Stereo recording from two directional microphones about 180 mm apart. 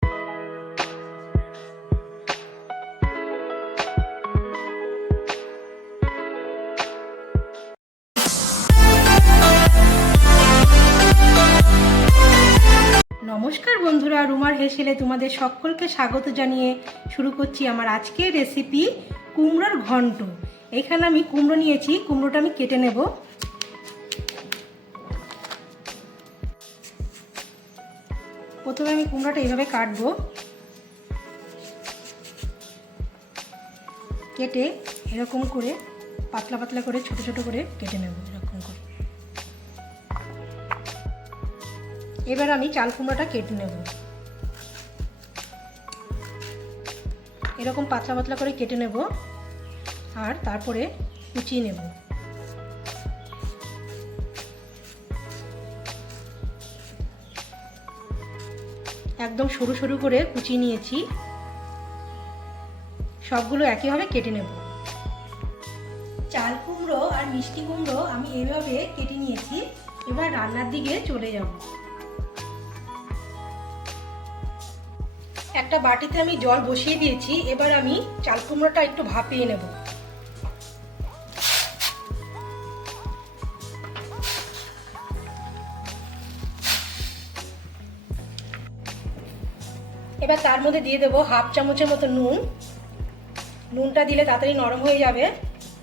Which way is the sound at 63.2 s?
5° left (ahead or behind).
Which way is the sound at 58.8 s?
5° left (ahead or behind).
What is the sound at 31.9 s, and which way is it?
Music, 5° left (ahead or behind).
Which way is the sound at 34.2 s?
5° left (ahead or behind).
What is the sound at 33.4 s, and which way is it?
Music, 5° left (ahead or behind).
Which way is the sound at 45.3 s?
5° left (ahead or behind).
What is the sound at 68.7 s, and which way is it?
Speech, 15° right (ahead or behind).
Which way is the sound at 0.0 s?
Centre (ahead or behind).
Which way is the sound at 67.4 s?
5° left (ahead or behind).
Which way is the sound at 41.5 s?
5° left (ahead or behind).